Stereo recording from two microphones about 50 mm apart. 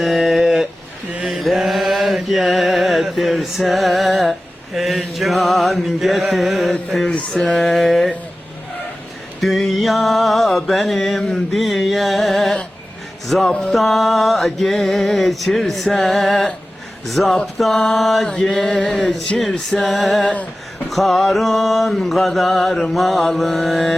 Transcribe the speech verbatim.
ile getirse, can getirse, dünya benim diye zapta geçirse, zapta geçirse, Karun kadar malı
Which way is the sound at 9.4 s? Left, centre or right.
Centre.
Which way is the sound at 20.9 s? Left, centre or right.
Centre.